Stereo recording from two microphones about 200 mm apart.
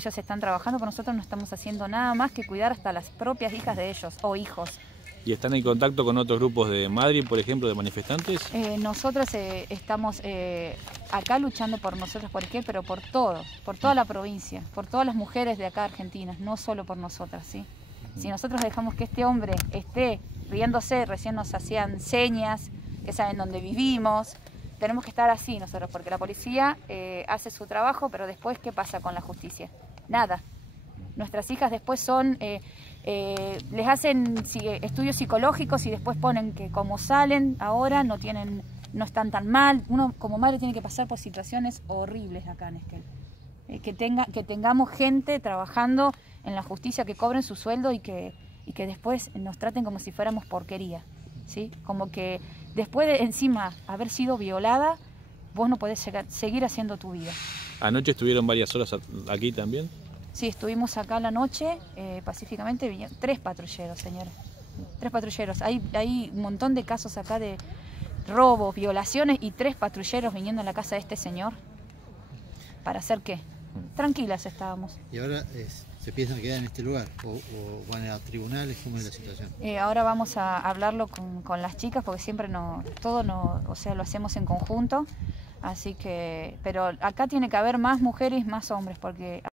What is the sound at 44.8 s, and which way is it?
Speech, 15° right (ahead or behind).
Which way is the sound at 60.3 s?
5° right (ahead or behind).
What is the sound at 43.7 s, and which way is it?
Speech, 35° right (ahead or behind).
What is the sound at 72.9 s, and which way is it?
Speech, 5° right (ahead or behind).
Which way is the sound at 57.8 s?
20° right (ahead or behind).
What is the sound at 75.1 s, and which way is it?
Speech, 65° right (ahead or behind).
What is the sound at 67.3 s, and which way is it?
Speech, 5° right (ahead or behind).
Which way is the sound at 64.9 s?
5° right (ahead or behind).